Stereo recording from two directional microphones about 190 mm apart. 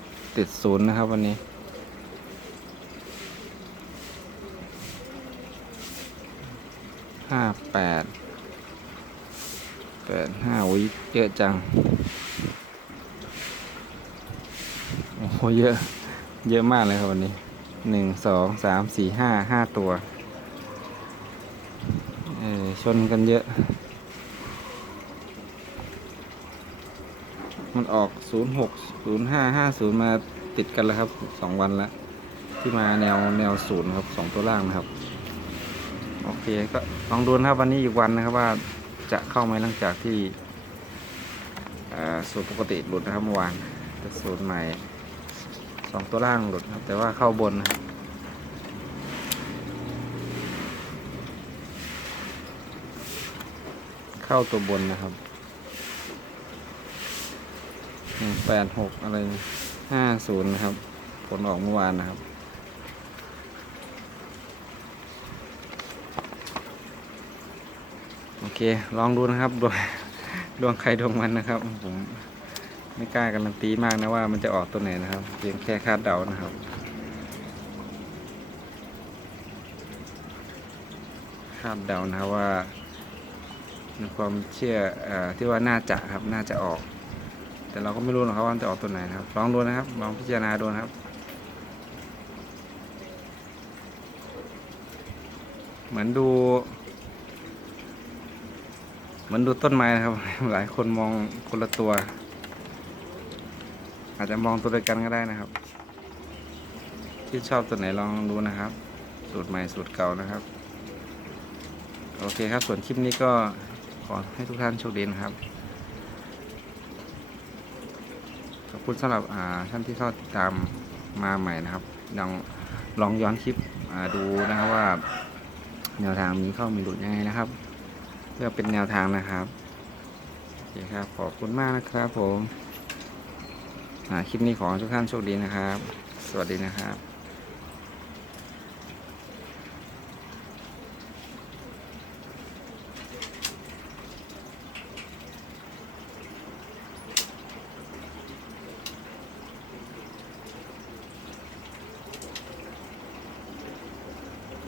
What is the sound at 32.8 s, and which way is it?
Speech, 25° right (ahead or behind).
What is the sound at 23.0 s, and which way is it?
Speech, 25° right (ahead or behind).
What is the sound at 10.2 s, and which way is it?
Speech, 35° right (ahead or behind).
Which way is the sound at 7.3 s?
30° right (ahead or behind).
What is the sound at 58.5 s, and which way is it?
Speech, 30° right (ahead or behind).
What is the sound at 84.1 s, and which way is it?
Speech, centre (ahead or behind).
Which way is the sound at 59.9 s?
25° right (ahead or behind).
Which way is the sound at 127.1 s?
5° right (ahead or behind).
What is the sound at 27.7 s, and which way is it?
Speech, 25° right (ahead or behind).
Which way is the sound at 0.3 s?
30° right (ahead or behind).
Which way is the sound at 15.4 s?
20° right (ahead or behind).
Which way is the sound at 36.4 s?
Centre (ahead or behind).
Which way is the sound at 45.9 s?
20° right (ahead or behind).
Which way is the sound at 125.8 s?
15° right (ahead or behind).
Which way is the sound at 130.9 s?
5° left (ahead or behind).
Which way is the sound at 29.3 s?
25° right (ahead or behind).